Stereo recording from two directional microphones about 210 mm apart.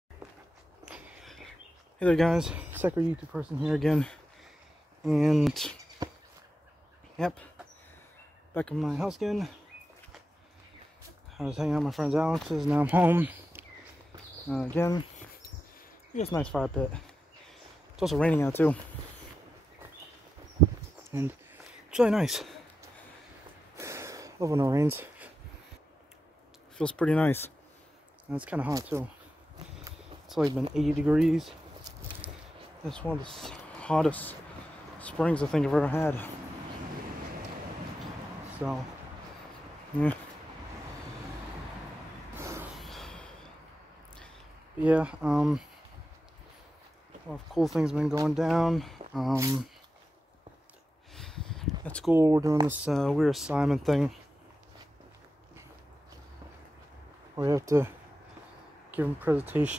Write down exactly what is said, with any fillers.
Hey there guys, Secker YouTube person here again, and yep, back in my house again. I was hanging out at my friend's Alex's, now I'm home uh, again. It's a nice fire pit. It's also raining out too, and it's really nice. Love when it rains. Feels pretty nice, and it's kind of hot too. It's like been eighty degrees. It's one of the hottest springs I think I've ever had. So, yeah. Yeah, um, a lot of cool things have been going down. Um, at school, we're doing this uh, weird assignment thing. We have to give them a presentation.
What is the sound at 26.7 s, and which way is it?
Speech, 5° left (ahead or behind).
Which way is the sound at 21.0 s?
10° right (ahead or behind).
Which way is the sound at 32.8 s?
5° left (ahead or behind).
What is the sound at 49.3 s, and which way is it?
Speech, 15° right (ahead or behind).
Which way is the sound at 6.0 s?
20° right (ahead or behind).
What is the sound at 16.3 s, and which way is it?
Speech, 5° left (ahead or behind).